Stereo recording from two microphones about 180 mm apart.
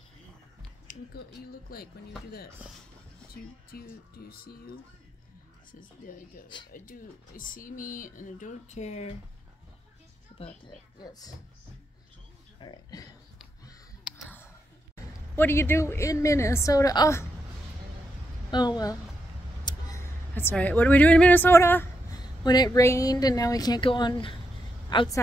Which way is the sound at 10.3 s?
35° left (ahead or behind).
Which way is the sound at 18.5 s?
25° left (ahead or behind).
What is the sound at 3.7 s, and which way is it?
Speech, 55° left (ahead or behind).